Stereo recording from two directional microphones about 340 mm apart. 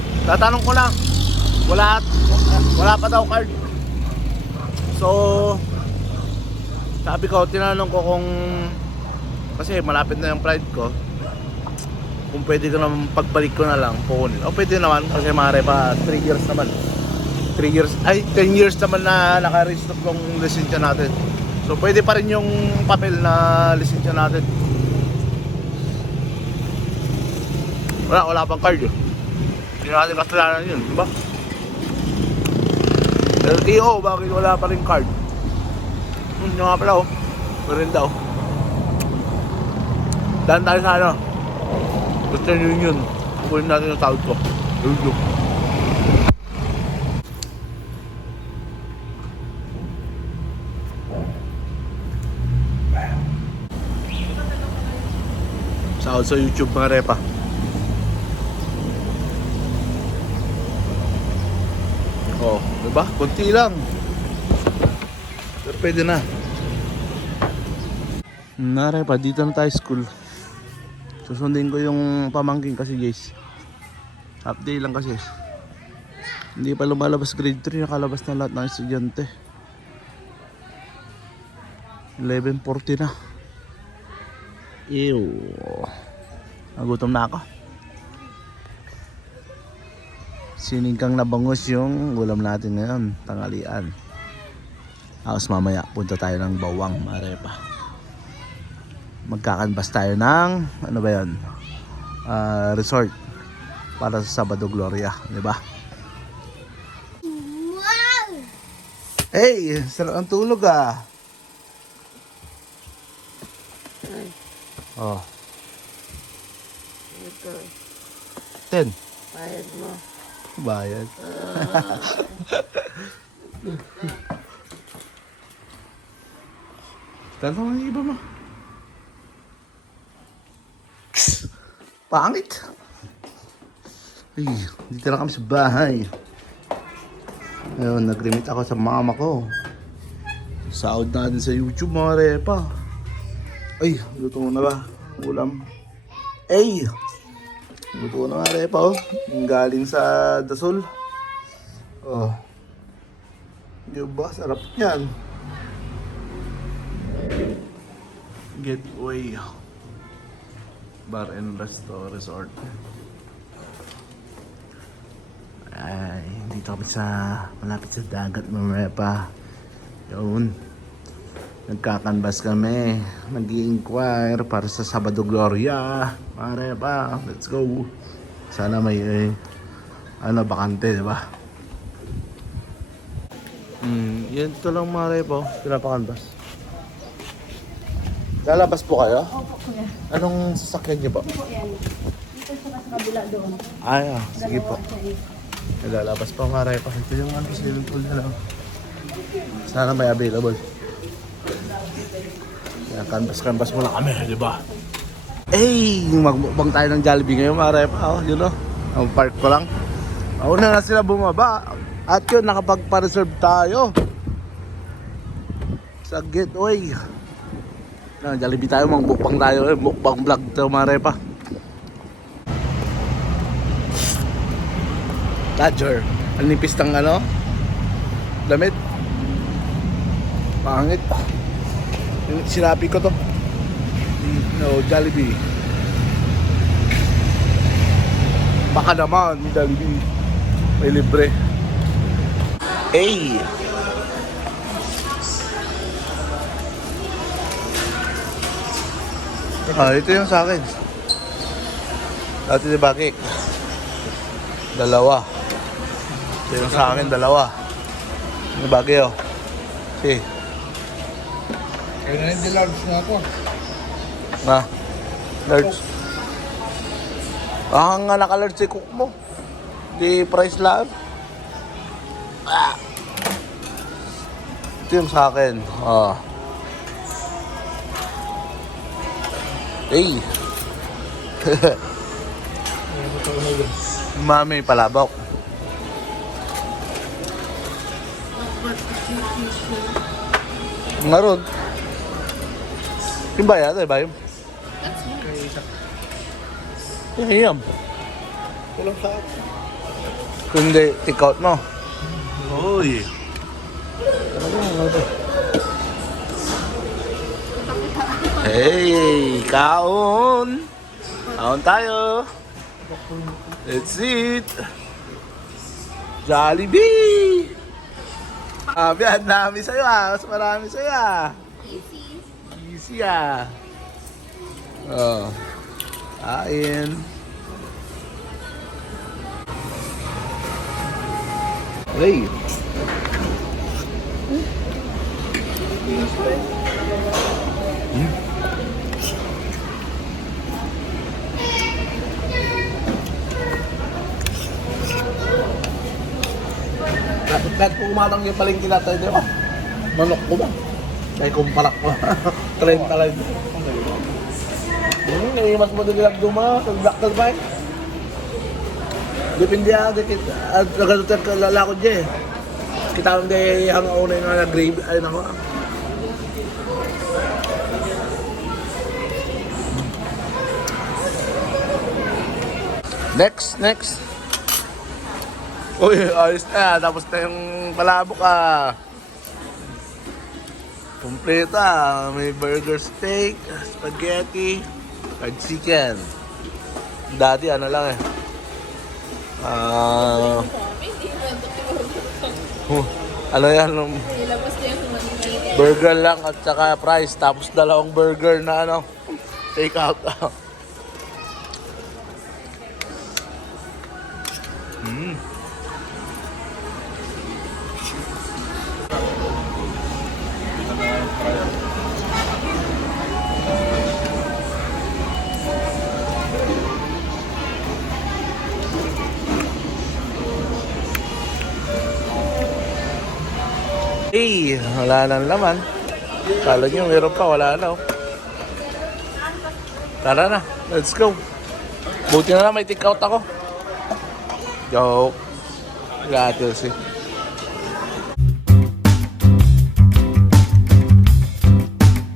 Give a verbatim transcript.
Tatanong ko lang, wala, wala pa daw card. So, sabi ko, tinanong ko kung, kasi malapit na yung flight ko, kung pwede ko naman pagbalik ko na lang, pukunin. O pwede naman, kasi mare pa three years naman. three years, ay ten years naman na naka-restock yung lisensya natin. So pwede pa rin yung papel na lisensya natin. Wala, wala pang card yun. Hindi natin kasalanan yun, diba? L T O, bakit wala pa rin card? Hmm, yung nga pala oh, meron daw. Daan tayo sa ano, Western Union. Kukunin natin yung tawad ko. Lulog. Sahod sa YouTube mga repa. Oh, diba? Kunti lang. Pero pwede na. Nare pa, dito na tayo school. Susundin ko yung pamangkin kasi guys. Half day lang kasi. Hindi pa lumalabas grade three. Nakalabas na lahat ng estudyante. eleven forty na. Ew. Nagutom na ako. Siningkang na bangus yung ulam natin ngayon, tanghalian. Tapos mamaya punta tayo ng Bawang, Marepa. Magkakanbas tayo ng ano ba yun? Uh, resort para sa Sabado Gloria, di ba? Wow! Hey, sarap ang tulog ah. Oh. Ito. Ten. Bayad mo. Bayad. Tanong ang iba mo. Pangit. Ay, dito na kami sa bahay. Ayun, nag-remit ako sa mama ko. Sahod natin sa YouTube mga repa. Ay, luto na ba? Ulam. Ay! Luto na nga repa oh. Yung galing sa Dasol. Oh. Diba? Sarap yan. Getaway Bar and Resto Resort. Ay, dito kami sa malapit sa dagat mga repa. Yun. Nagkakanbas kami, nag-i-inquire para sa Sabado Gloria. Pare pa, let's go. Sana may eh, ano, bakante, di ba? Hmm, yan ito lang mare po, pinapakanbas. Lalabas po kayo? Opo, kuya. Anong sasakyan niyo po? Opo, yan. Dito siya sa kabila doon. Ay, ah, sige po. Lalabas po mare po. Ito yung ano, swimming pool na lang. Sana may available. Kanbas-kanbas muna kami, di ba? Eh, magmukbang tayo ng Jollibee ngayon, mga rep. Oh, yun o. Ang park ko lang. Una na sila bumaba. At yun, nakapagpa-reserve tayo sa Getaway. Na, Jollibee tayo, magmukbang tayo. Mukbang vlog tayo, mga rep. Tadger. Ang nipis ng ano? Damit. Pangit. Sinabi ko to. No, Jollibee. Baka naman, Jollibee. May libre. Hey! Ah, ito yung sa akin. Dati di bakit? Dalawa. Ito yung sa akin, dalawa. Di bakit oh. Si. Kaya na hindi large na ako. Na? Large. Ah, nga naka-large si cook mo. Di price lang. Ah. Ito yung sa akin. Ah. Hey. Mami palabok. Ngaron. Yung bayad ay bayom. Hiyam. Walang sa akin. Kundi take out mo. Oy. Hey, kaon. Kaon tayo. That's it. Jollibee. Ah, biyan dami sa'yo ah. Mas marami sa'yo ah. Easy. Easy ah. Oh. Kain. Hey. Hmm. Kahit kung umatang yung palengke natin, di ba? Manok ko ba? Kahit kung palak ko. Trend talaga. Hmm, naimas mo din lang duma. Nag-blackal ba eh? Depende ako. Nagadutan ka lalakot dyan eh. Kita kong di hang una yung nag-grave. Ayun ako. Next, next. Uy, ayos na. Tapos na yung palabok ah. Completa. May burger steak, spaghetti, fried chicken. Dati ano lang eh. Ah... Uh, ano yan? Um, burger lang at saka fries. Tapos dalawang burger na ano. Take out. Hmm. Hey, wala nang laman. Kala nyo meron pa, wala na. Tara na, let's go. Buti na lang may take out ako. Joke. Gratis eh.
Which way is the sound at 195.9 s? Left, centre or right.
Centre.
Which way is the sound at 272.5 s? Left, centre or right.
Centre.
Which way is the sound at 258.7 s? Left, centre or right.
Centre.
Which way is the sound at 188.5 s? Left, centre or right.
Centre.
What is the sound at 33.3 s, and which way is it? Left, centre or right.
Vehicle, centre.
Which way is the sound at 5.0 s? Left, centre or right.
Centre.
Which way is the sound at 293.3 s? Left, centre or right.
Centre.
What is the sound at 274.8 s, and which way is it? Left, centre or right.
A man's voice, centre.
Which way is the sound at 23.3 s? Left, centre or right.
Centre.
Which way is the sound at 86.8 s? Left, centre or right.
Centre.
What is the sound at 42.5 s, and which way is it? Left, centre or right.
Speech, centre.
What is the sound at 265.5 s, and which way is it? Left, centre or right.
A man's voice, centre.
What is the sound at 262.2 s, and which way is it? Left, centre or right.
Speech, left.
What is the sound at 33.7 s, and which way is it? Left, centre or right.
Speech, centre.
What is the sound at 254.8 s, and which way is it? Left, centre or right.
Speech, centre.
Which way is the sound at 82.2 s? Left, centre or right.
Centre.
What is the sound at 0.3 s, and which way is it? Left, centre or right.
Speech, centre.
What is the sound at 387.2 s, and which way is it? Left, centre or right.
Speech, centre.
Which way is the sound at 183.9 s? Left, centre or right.
Centre.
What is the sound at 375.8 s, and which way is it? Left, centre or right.
Speech, centre.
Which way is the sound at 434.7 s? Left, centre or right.
Centre.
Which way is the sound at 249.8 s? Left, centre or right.
Centre.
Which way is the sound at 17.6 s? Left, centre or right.
Centre.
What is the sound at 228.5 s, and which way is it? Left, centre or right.
Speech, centre.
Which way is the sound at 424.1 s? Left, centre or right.
Centre.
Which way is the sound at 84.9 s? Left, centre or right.
Left.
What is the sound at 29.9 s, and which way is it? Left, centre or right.
Speech, centre.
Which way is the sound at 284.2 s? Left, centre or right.
Centre.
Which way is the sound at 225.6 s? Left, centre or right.
Centre.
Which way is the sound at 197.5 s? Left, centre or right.
Centre.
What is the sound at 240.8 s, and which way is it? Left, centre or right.
Speech, centre.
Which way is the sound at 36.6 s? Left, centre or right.
Centre.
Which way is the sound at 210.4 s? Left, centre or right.
Centre.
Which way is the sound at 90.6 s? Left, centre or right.
Centre.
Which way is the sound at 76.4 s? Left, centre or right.
Centre.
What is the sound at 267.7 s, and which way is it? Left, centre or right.
A man's voice, centre.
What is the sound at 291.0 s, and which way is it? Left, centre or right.
Speech, centre.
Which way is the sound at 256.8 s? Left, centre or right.
Centre.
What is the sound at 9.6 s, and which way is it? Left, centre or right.
Speech, centre.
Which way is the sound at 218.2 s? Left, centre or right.
Centre.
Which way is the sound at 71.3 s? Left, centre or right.
Centre.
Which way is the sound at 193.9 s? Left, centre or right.
Centre.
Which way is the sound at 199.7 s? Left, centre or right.
Centre.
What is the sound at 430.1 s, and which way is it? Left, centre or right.
A man's voice, centre.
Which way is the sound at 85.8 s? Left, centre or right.
Centre.